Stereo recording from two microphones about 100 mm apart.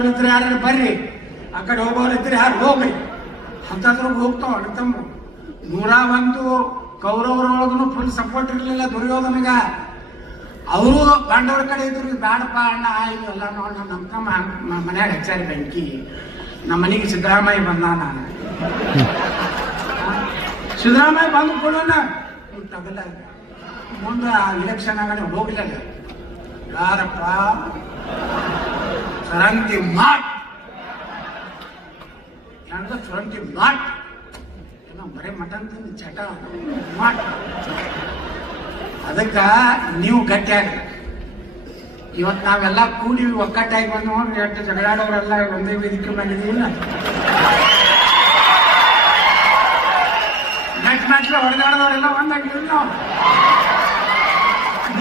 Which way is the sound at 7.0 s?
35° left (ahead or behind).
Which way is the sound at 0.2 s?
35° left (ahead or behind).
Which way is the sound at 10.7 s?
35° left (ahead or behind).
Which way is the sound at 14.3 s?
35° left (ahead or behind).